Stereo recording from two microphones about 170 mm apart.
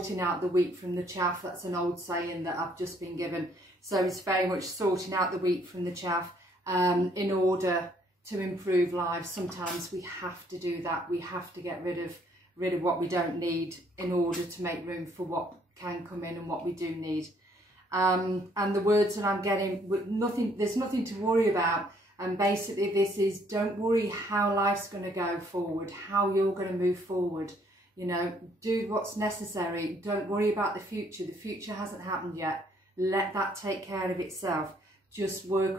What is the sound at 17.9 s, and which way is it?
A woman's voice, 20° right (ahead or behind).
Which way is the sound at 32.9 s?
20° right (ahead or behind).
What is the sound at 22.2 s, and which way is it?
A woman's voice, 20° right (ahead or behind).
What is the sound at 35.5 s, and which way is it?
A woman's voice, 15° right (ahead or behind).